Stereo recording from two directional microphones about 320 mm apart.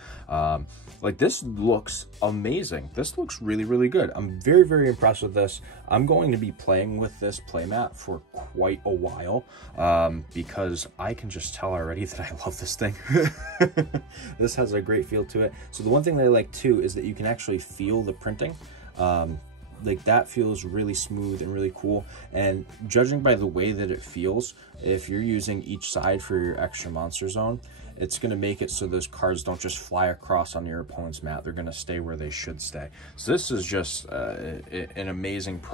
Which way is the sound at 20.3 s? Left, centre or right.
Right.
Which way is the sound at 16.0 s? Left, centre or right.
Right.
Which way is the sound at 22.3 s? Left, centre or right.
Right.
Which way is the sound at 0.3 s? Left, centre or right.
Centre.